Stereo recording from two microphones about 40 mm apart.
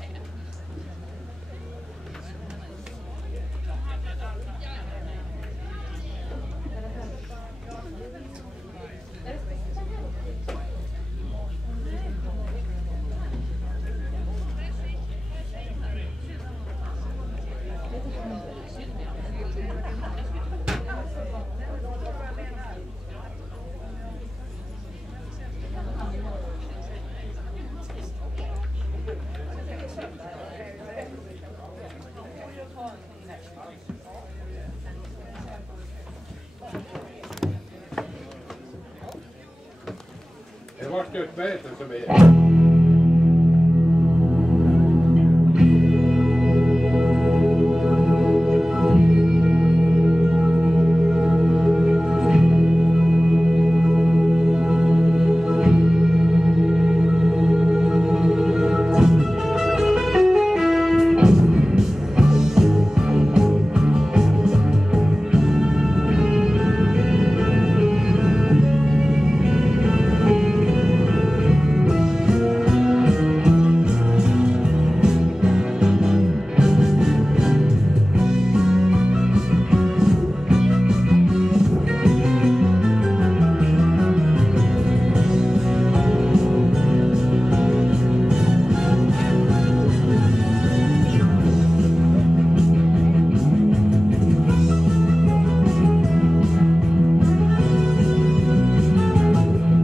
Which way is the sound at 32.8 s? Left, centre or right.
Centre.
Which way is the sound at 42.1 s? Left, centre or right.
Centre.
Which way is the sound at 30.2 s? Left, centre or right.
Centre.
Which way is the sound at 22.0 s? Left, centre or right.
Centre.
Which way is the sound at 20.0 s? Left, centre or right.
Centre.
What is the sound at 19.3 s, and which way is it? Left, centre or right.
Vehicle, centre.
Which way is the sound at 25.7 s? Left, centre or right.
Centre.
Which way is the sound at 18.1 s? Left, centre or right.
Centre.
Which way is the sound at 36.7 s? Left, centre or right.
Centre.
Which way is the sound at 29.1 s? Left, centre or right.
Centre.